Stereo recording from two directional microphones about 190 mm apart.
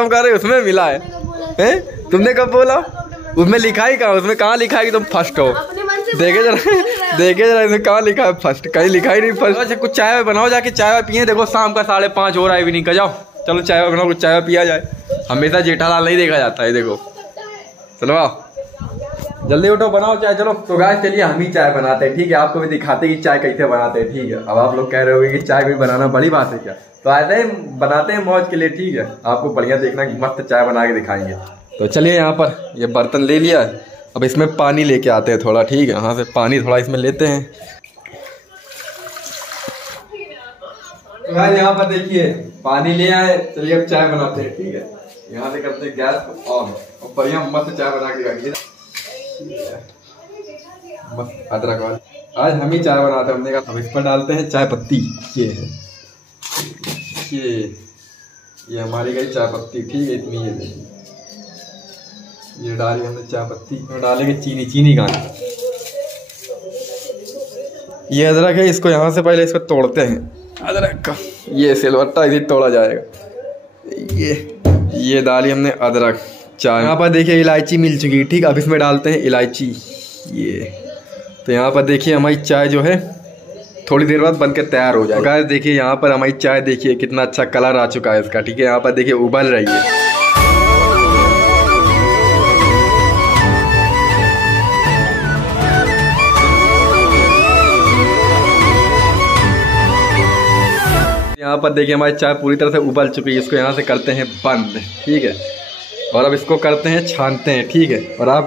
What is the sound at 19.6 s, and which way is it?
A man's voice, 20° right (ahead or behind).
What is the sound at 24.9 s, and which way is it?
A man's voice, 5° right (ahead or behind).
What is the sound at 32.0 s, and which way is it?
A man's voice, 15° right (ahead or behind).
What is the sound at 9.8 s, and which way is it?
A man's voice, 10° right (ahead or behind).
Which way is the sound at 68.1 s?
5° left (ahead or behind).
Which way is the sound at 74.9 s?
5° left (ahead or behind).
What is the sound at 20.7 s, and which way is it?
Speech, 5° right (ahead or behind).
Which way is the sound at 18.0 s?
10° right (ahead or behind).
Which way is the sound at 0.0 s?
Centre (ahead or behind).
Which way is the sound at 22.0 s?
10° right (ahead or behind).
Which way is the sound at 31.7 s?
35° right (ahead or behind).